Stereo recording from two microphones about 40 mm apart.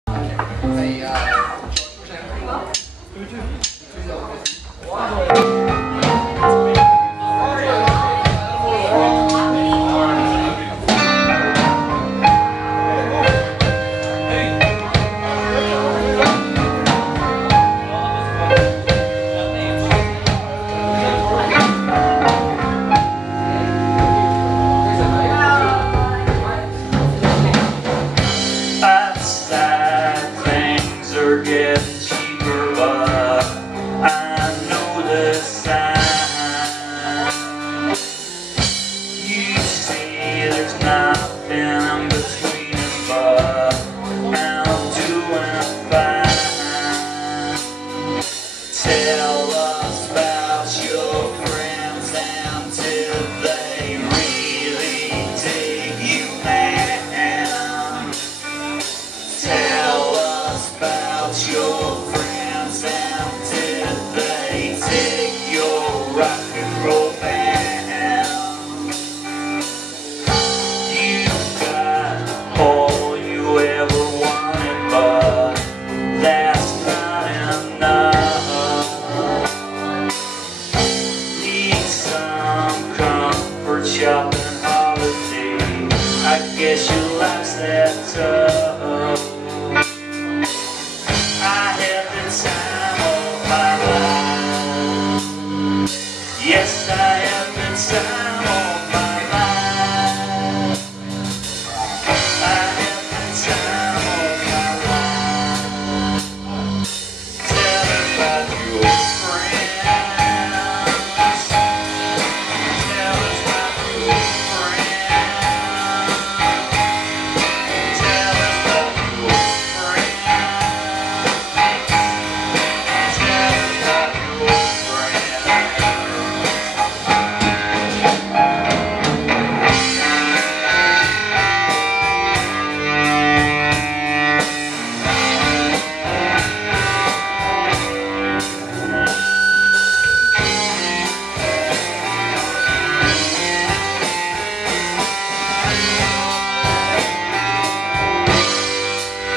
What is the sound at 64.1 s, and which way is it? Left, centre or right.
Music, centre.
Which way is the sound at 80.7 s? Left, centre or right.
Centre.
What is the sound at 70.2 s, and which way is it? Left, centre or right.
Music, centre.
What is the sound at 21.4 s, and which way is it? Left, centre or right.
Music, centre.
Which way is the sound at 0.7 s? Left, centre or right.
Right.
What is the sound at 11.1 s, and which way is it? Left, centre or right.
Music, centre.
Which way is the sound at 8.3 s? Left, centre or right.
Centre.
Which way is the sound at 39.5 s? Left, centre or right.
Centre.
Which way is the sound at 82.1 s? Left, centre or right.
Centre.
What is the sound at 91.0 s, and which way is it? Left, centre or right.
Music, centre.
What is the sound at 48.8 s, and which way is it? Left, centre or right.
Music, centre.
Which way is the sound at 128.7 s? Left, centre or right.
Centre.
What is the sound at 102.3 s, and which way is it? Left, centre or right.
Music, centre.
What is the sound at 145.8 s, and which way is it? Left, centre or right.
Music, centre.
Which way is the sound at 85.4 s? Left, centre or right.
Centre.